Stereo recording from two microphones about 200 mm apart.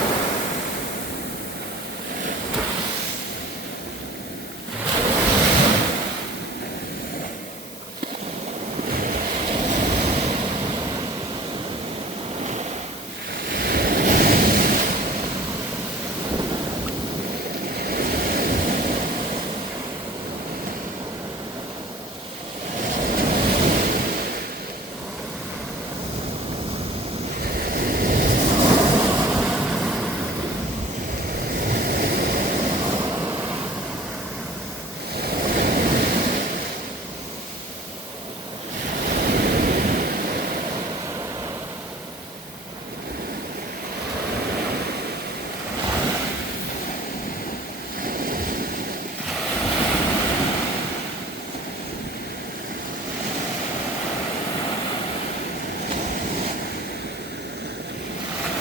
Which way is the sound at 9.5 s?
35° right (ahead or behind).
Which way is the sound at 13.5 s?
50° right (ahead or behind).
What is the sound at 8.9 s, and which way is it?
Waves, 45° right (ahead or behind).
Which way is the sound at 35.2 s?
50° right (ahead or behind).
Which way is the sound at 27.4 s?
50° right (ahead or behind).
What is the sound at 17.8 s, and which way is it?
Waves, 50° right (ahead or behind).